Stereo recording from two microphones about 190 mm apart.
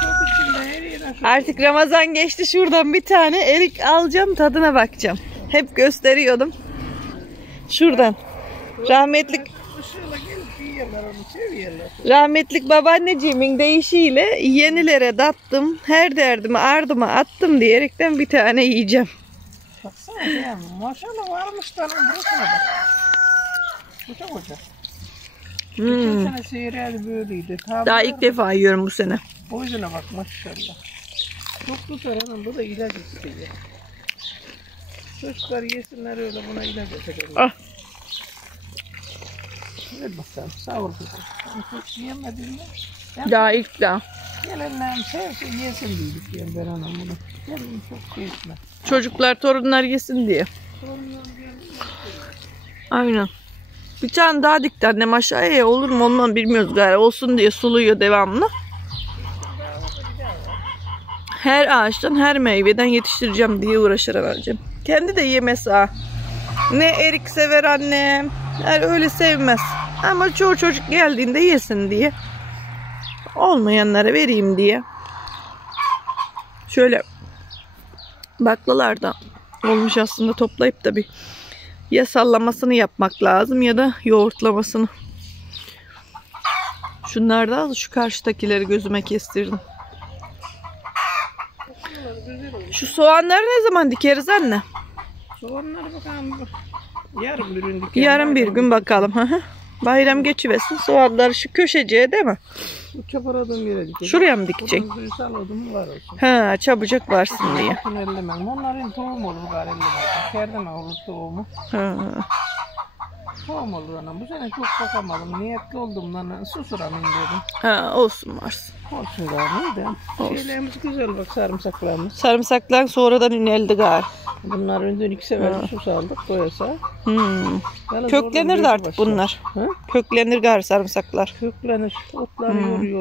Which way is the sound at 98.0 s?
10° right (ahead or behind).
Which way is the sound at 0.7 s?
55° left (ahead or behind).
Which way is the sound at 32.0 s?
45° left (ahead or behind).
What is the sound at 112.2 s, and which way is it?
Chicken, 25° right (ahead or behind).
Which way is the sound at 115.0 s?
20° left (ahead or behind).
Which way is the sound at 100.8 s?
5° right (ahead or behind).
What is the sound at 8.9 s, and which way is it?
Speech, centre (ahead or behind).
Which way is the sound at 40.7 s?
10° right (ahead or behind).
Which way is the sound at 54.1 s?
15° right (ahead or behind).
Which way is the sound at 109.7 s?
35° right (ahead or behind).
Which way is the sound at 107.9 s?
25° left (ahead or behind).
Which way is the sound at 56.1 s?
5° right (ahead or behind).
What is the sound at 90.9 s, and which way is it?
Chicken, 5° left (ahead or behind).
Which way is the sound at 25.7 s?
10° right (ahead or behind).